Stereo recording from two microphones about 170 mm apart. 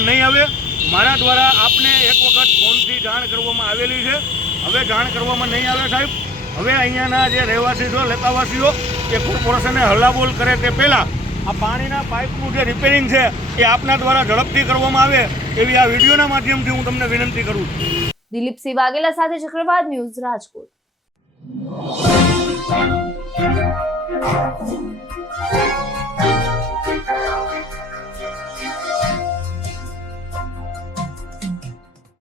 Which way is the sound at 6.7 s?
10° right (ahead or behind).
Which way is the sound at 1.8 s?
55° right (ahead or behind).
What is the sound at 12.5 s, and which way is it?
Speech, 10° right (ahead or behind).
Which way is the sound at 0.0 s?
10° right (ahead or behind).